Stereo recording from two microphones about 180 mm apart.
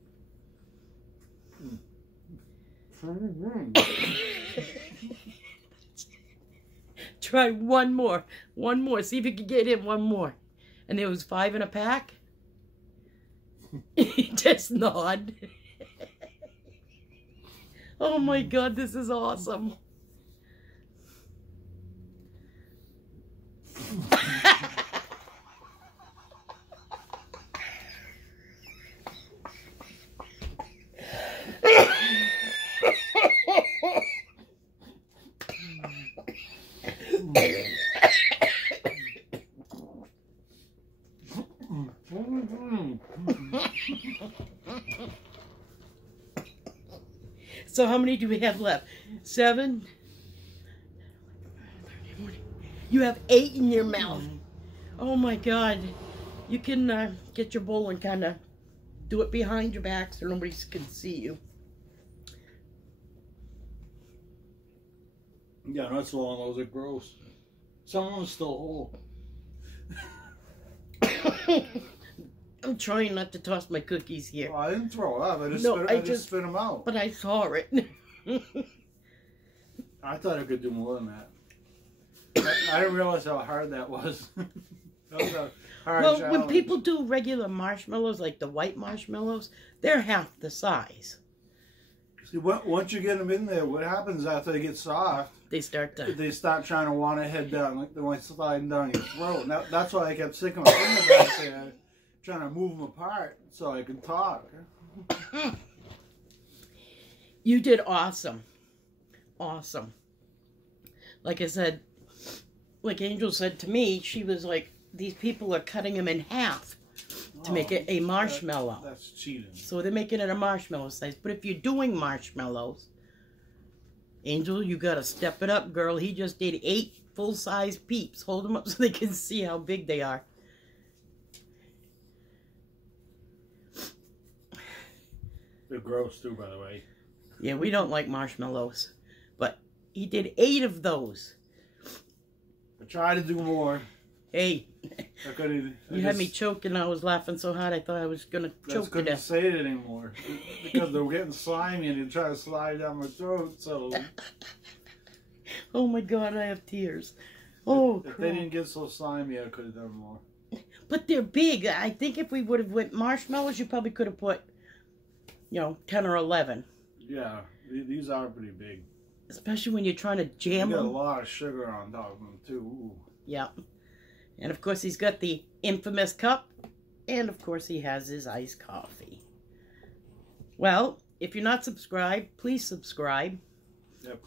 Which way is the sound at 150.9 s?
10° right (ahead or behind).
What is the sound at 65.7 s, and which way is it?
Speech, 10° right (ahead or behind).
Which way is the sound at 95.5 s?
Centre (ahead or behind).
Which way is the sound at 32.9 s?
15° left (ahead or behind).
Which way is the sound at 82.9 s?
10° right (ahead or behind).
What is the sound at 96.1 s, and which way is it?
Speech, 10° right (ahead or behind).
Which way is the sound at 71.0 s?
Centre (ahead or behind).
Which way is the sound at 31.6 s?
20° left (ahead or behind).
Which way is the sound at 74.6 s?
10° right (ahead or behind).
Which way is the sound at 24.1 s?
Centre (ahead or behind).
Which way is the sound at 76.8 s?
5° left (ahead or behind).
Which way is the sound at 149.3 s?
10° right (ahead or behind).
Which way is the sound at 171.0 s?
10° right (ahead or behind).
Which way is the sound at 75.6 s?
Centre (ahead or behind).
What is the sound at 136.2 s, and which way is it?
Speech, 10° right (ahead or behind).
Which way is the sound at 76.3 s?
10° right (ahead or behind).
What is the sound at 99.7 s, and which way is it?
Speech, 10° right (ahead or behind).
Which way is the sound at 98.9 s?
Centre (ahead or behind).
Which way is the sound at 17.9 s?
Centre (ahead or behind).